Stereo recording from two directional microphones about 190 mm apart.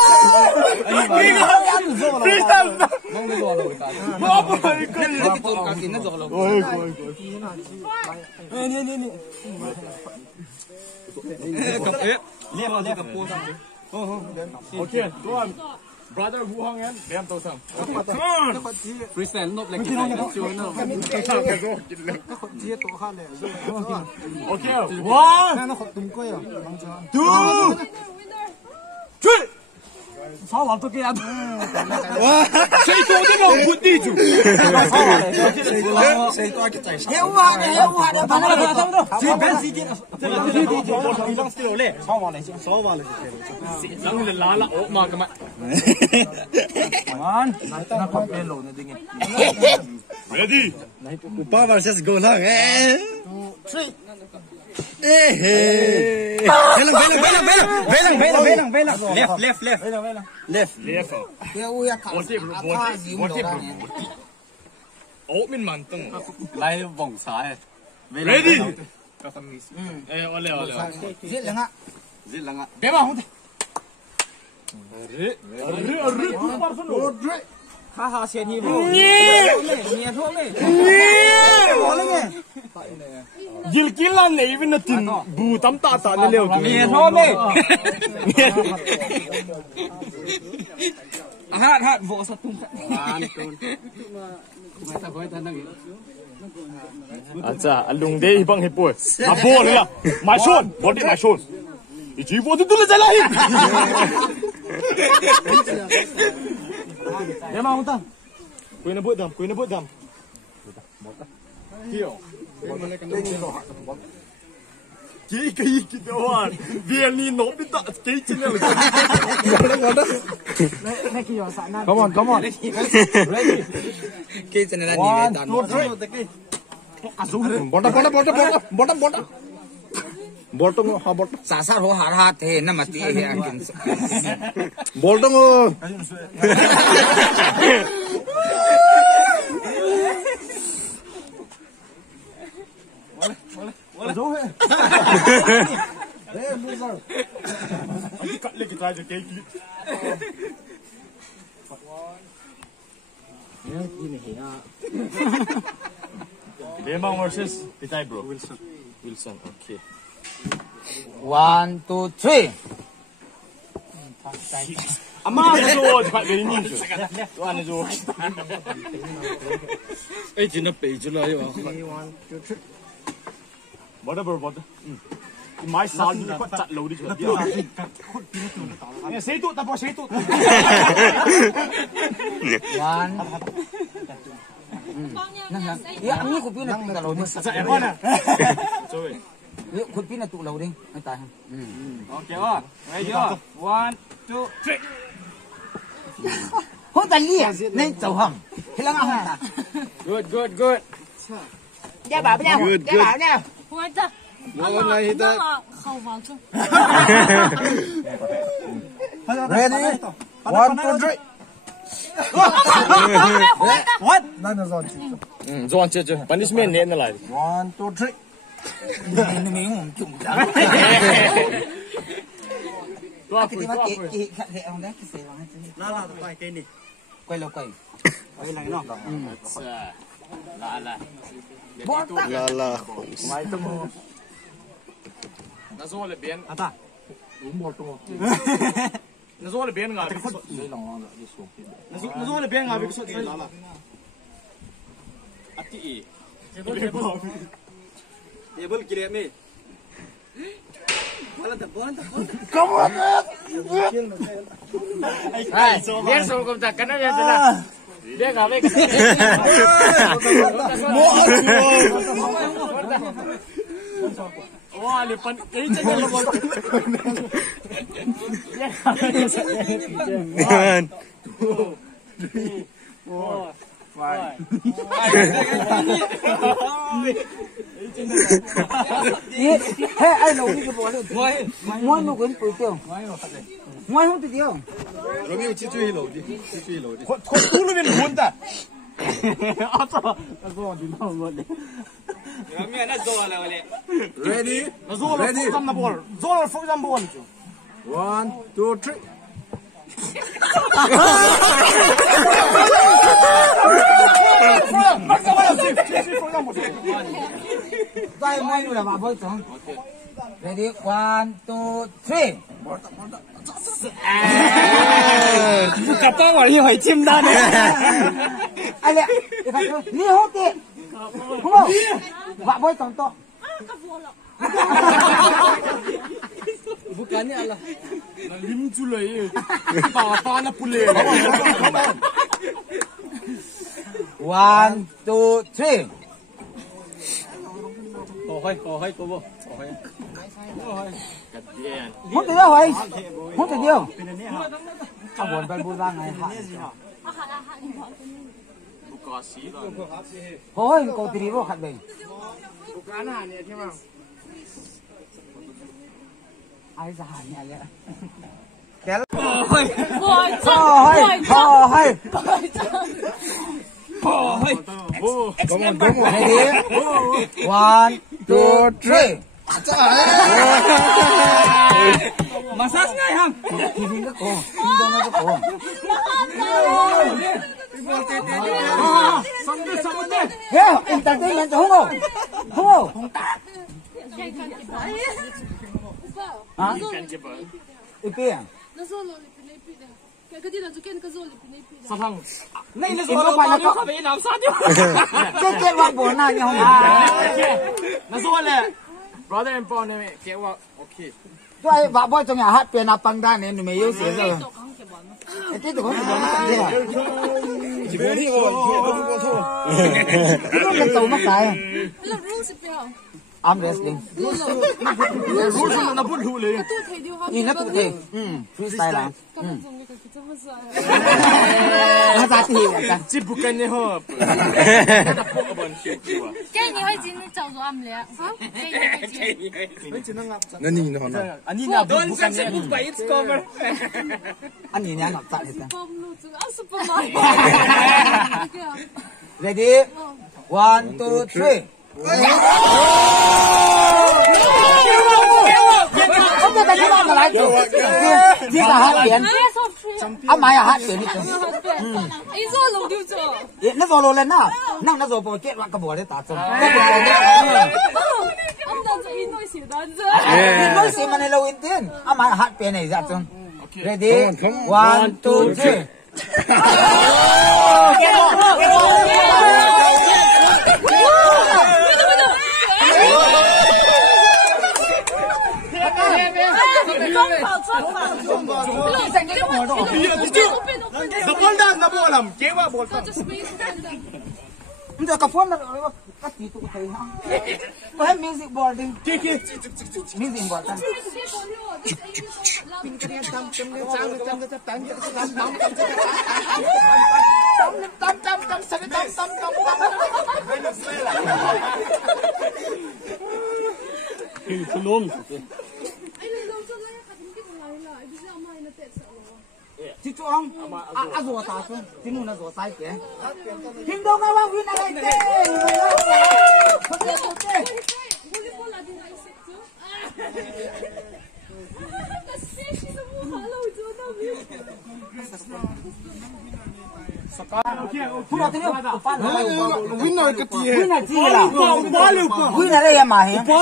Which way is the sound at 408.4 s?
25° right (ahead or behind).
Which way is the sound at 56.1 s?
Centre (ahead or behind).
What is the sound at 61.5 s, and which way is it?
Speech, 25° left (ahead or behind).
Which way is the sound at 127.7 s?
60° left (ahead or behind).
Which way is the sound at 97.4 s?
55° left (ahead or behind).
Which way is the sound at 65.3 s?
65° right (ahead or behind).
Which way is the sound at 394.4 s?
10° right (ahead or behind).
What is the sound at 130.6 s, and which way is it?
Speech, 60° left (ahead or behind).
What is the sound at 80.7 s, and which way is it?
Speech, 50° left (ahead or behind).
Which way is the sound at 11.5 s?
60° right (ahead or behind).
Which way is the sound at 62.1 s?
60° right (ahead or behind).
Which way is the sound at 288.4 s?
25° right (ahead or behind).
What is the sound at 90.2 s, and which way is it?
Speech, 35° right (ahead or behind).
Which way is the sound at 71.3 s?
25° left (ahead or behind).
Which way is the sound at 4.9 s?
70° right (ahead or behind).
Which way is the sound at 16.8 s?
45° right (ahead or behind).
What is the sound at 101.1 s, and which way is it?
A man's voice, 50° left (ahead or behind).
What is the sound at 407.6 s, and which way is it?
Speech, 60° right (ahead or behind).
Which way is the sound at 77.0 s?
30° left (ahead or behind).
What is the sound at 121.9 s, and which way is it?
A man's voice, 20° left (ahead or behind).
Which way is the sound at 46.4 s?
55° right (ahead or behind).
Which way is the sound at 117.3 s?
25° left (ahead or behind).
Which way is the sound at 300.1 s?
65° right (ahead or behind).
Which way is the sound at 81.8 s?
15° left (ahead or behind).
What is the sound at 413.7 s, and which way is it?
Speech, 65° right (ahead or behind).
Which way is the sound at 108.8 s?
50° left (ahead or behind).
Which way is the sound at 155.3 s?
35° left (ahead or behind).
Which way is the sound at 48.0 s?
Centre (ahead or behind).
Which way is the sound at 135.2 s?
50° left (ahead or behind).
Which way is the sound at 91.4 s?
65° right (ahead or behind).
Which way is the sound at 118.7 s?
60° right (ahead or behind).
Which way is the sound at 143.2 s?
65° right (ahead or behind).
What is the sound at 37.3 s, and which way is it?
Speech, 10° right (ahead or behind).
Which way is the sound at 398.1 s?
10° right (ahead or behind).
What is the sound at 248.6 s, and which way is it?
Speech, 55° right (ahead or behind).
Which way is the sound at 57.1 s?
60° right (ahead or behind).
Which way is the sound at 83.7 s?
35° left (ahead or behind).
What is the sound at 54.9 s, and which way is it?
Speech, 50° right (ahead or behind).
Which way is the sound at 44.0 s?
60° right (ahead or behind).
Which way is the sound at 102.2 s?
40° left (ahead or behind).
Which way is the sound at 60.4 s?
55° right (ahead or behind).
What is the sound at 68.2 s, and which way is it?
Speech, 70° right (ahead or behind).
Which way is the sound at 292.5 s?
60° right (ahead or behind).